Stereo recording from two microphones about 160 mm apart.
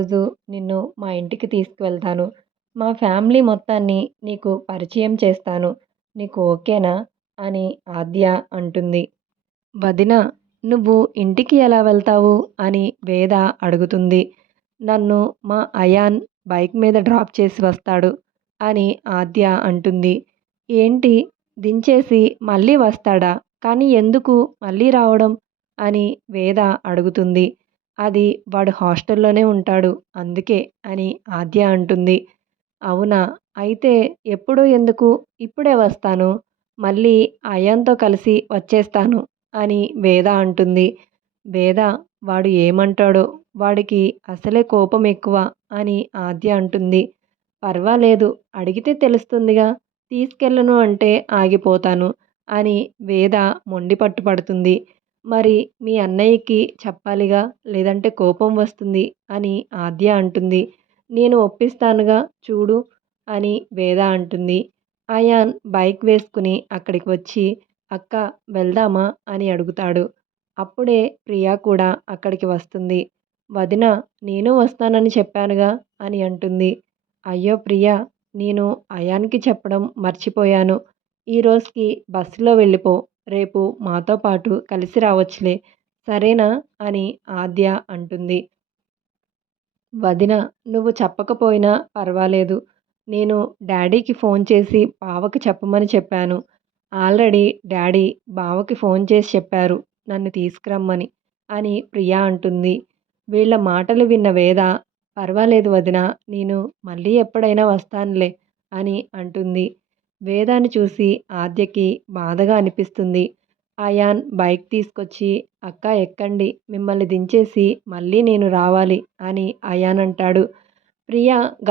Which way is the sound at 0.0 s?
25° right (ahead or behind).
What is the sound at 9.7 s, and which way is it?
Speech, 65° right (ahead or behind).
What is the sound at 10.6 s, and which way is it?
Speech, 55° right (ahead or behind).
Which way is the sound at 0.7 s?
35° right (ahead or behind).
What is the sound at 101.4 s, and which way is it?
A woman's voice, 45° right (ahead or behind).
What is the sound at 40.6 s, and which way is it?
Speech, 55° right (ahead or behind).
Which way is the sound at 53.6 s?
45° right (ahead or behind).